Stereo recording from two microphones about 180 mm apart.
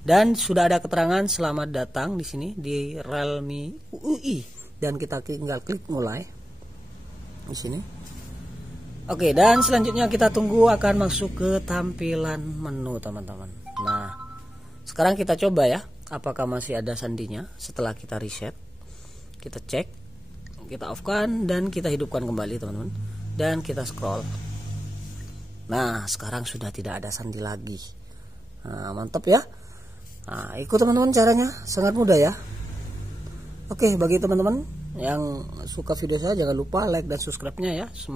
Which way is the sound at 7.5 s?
20° right (ahead or behind).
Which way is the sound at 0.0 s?
Centre (ahead or behind).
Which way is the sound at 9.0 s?
Centre (ahead or behind).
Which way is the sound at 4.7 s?
15° right (ahead or behind).